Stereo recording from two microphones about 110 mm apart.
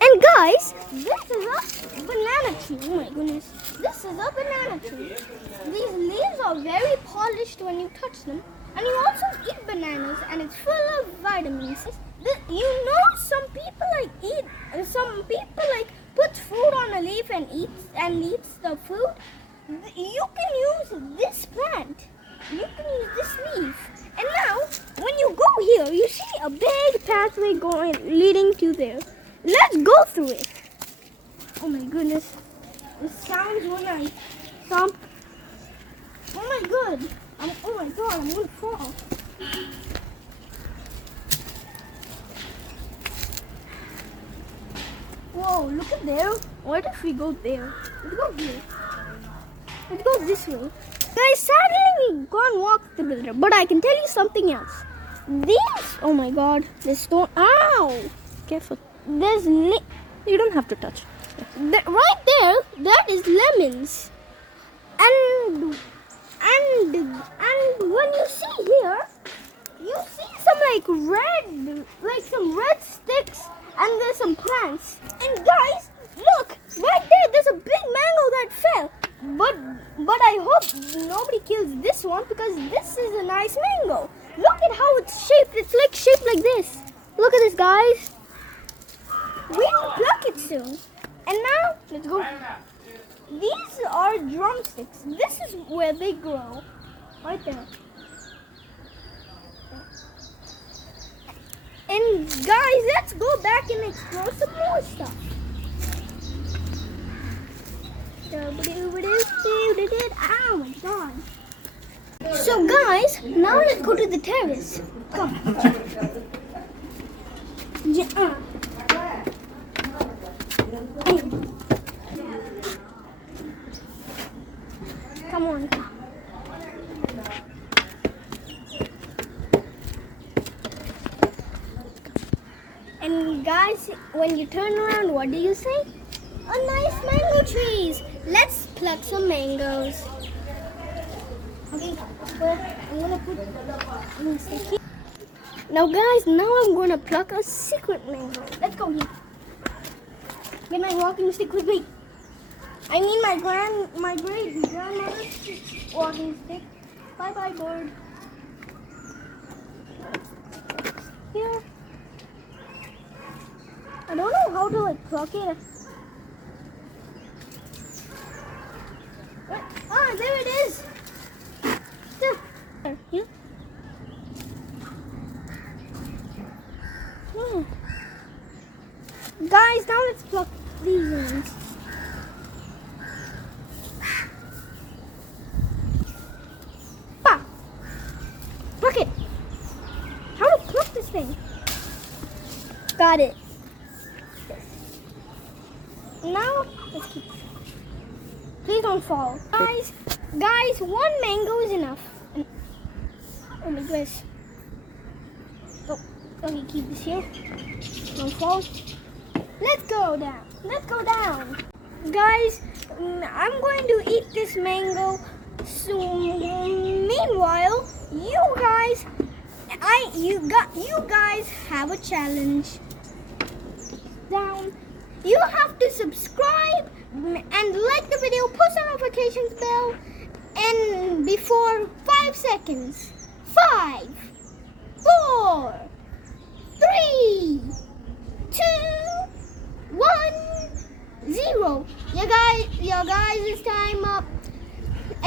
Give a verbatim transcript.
And guys, this is a banana tree. Oh my goodness. This is a banana tree. These leaves are very polished when you touch them. And you also eat bananas, and it's full of vitamins. The, you know, some people like eat, some people like put food on a leaf and eats and eats the food. You can use this plant. You can use this leaf. And now, when you go here, you see a big pathway going leading to there. Let's go through it. Oh my goodness, the sounds when I thump. Oh my god. I'm, oh my god, I'm going to fall. Whoa, look at there. What if we go there? Let's go here. Let's go this way. Guys, sadly we can't walk through there, but I can tell you something else. These, oh my god, this stone, ow! Careful. There's, li- you don't have to touch. The, right there, that is lemons. And... And and when you see here, you see some like red, like some red sticks, and there's some plants. And guys, look, right there, there's a big mango that fell. But but I hope nobody kills this one because this is a nice mango. Look at how it's shaped. It's like shaped like this. Look at this, guys. We will pluck it soon. And now, let's go. These are drumsticks. This is where they grow. Right there. And guys, let's go back and explore some more stuff. Oh my god. So guys, now let's go to the terrace. Come. Yeah. Come on. And guys, when you turn around, what do you say? A nice mango trees. Let's pluck some mangoes. Okay, well, I'm gonna put it. Now guys, now I'm gonna pluck a secret mango. Let's go here. Get my walking stick with me. I mean my grand, my great grandmother's walking stick. Bye bye, bird. Here. I don't know how to like pluck it. Ah, there it is. There. Here. Hmm. Guys, now let's pluck these ones. Pa! Pluck it. How to pluck this thing? Got it. Now, let's keep. Please don't fall. Guys, guys, one mango is enough. Oh my gosh. Oh, okay, keep this here. Don't fall. Let's go down. Let's go down. Guys, I'm going to eat this mango. So, meanwhile, you guys, I, you got, you guys have a challenge. Down. You have to subscribe and like the video, push the notifications bell, and before five seconds. Five, four, three, two, one, zero. You guys, you guys, it's time up.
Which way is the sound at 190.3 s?
5° left (ahead or behind).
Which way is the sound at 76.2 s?
15° left (ahead or behind).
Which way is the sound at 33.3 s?
30° left (ahead or behind).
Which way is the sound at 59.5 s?
10° right (ahead or behind).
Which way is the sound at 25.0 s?
10° right (ahead or behind).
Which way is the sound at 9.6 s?
10° left (ahead or behind).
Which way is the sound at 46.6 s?
5° left (ahead or behind).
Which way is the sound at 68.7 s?
30° right (ahead or behind).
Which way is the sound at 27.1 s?
10° right (ahead or behind).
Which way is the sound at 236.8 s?
10° left (ahead or behind).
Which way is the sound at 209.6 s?
30° left (ahead or behind).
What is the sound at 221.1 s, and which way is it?
A child's voice, 5° left (ahead or behind).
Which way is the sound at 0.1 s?
15° left (ahead or behind).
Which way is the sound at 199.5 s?
30° left (ahead or behind).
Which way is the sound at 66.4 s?
90° right.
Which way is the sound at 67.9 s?
45° right (ahead or behind).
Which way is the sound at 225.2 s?
5° left (ahead or behind).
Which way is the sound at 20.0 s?
15° left (ahead or behind).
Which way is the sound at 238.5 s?
10° left (ahead or behind).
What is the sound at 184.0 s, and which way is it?
Crow, 90° left.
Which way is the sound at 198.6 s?
15° left (ahead or behind).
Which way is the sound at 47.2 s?
10° right (ahead or behind).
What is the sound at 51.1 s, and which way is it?
Speech, 20° left (ahead or behind).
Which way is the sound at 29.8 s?
10° left (ahead or behind).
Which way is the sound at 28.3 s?
5° right (ahead or behind).